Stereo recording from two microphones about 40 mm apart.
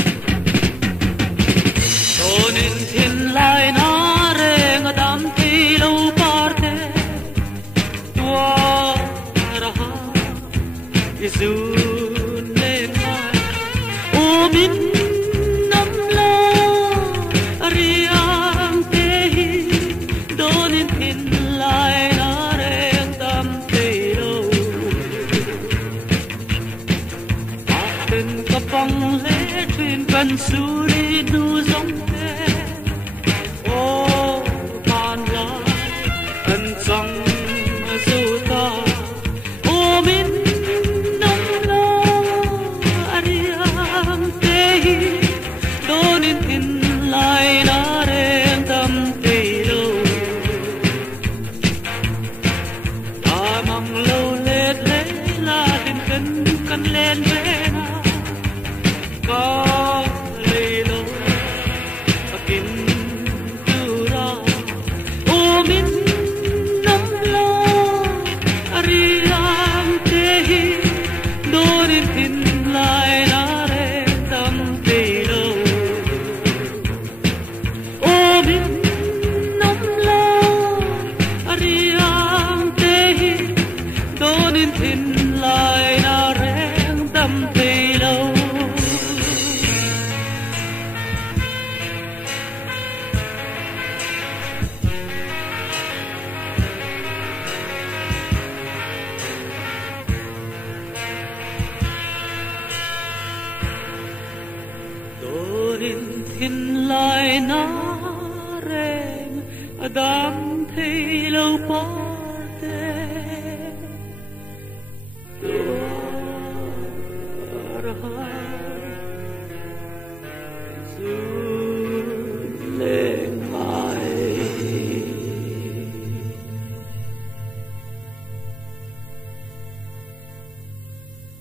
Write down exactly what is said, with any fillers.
thiên lai nó re ngã đam thi lâu parte tua raha izun le ngai o min nam la riam te hi donin thiên lai nó re đam thi lâu aten kapang le twin kan suri du zong kan lên về na có lấy lối kinh tu ra o min nam lo ariam te hi dorin tin lai na re tam te lo o min nam lo ariam te hi dorin tin lai na thiên lai na reng adam thei lâu parte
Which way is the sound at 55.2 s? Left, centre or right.
Right.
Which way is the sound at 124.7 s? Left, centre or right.
Right.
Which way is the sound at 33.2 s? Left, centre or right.
Right.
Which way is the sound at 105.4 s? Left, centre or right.
Right.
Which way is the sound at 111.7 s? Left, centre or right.
Right.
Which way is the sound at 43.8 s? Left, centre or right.
Right.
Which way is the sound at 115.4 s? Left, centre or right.
Right.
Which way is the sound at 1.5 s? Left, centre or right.
Right.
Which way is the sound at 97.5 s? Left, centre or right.
Right.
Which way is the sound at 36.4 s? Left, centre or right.
Right.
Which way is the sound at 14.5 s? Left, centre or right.
Right.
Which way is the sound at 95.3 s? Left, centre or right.
Right.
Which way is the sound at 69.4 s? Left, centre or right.
Right.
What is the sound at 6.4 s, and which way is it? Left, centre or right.
Music, right.